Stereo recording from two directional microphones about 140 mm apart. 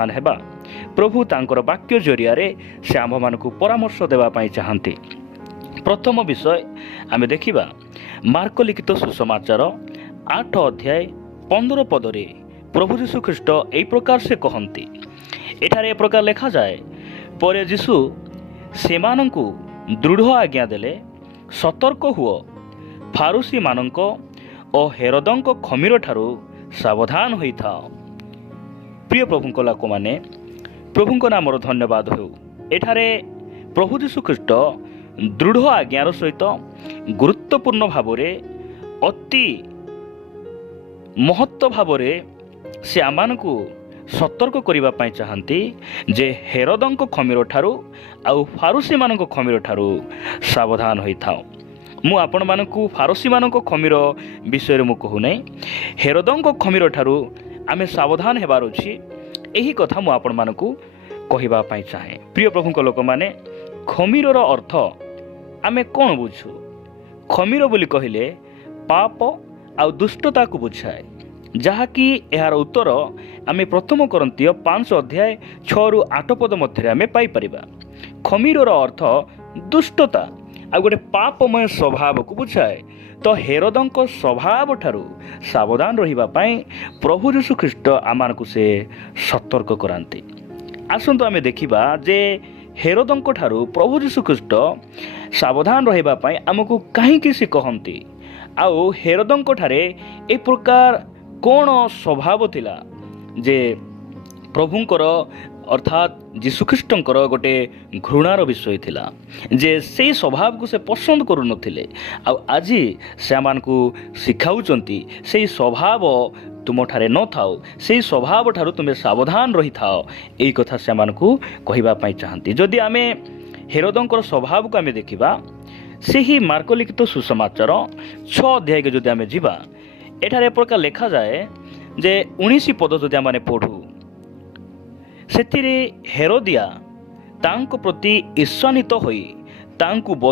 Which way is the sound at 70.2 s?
60° left (ahead or behind).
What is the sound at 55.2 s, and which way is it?
Speech, 50° left (ahead or behind).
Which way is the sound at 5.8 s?
55° left (ahead or behind).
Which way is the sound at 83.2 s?
65° left (ahead or behind).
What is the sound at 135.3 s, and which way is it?
Speech, 45° left (ahead or behind).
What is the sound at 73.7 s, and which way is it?
Speech, 60° left (ahead or behind).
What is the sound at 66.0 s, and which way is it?
Speech, 65° left (ahead or behind).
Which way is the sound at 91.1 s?
60° left (ahead or behind).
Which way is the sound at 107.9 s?
55° left (ahead or behind).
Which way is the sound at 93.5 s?
50° left (ahead or behind).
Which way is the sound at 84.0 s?
50° left (ahead or behind).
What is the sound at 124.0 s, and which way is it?
Speech, 55° left (ahead or behind).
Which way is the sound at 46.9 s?
55° left (ahead or behind).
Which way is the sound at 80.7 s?
60° left (ahead or behind).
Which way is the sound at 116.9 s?
45° left (ahead or behind).